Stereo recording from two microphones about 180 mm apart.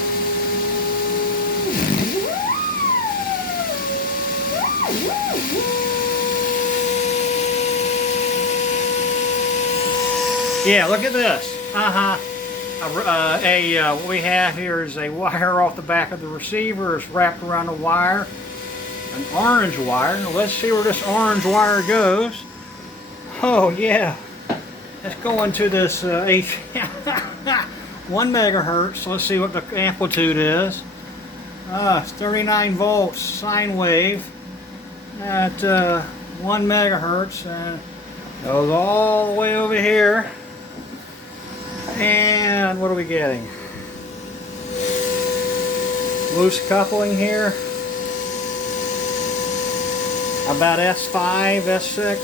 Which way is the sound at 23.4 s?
5° left (ahead or behind).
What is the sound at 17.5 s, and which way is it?
Speech, 10° left (ahead or behind).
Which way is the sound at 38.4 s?
15° left (ahead or behind).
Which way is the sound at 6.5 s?
45° left (ahead or behind).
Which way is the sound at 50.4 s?
10° left (ahead or behind).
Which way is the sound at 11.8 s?
10° left (ahead or behind).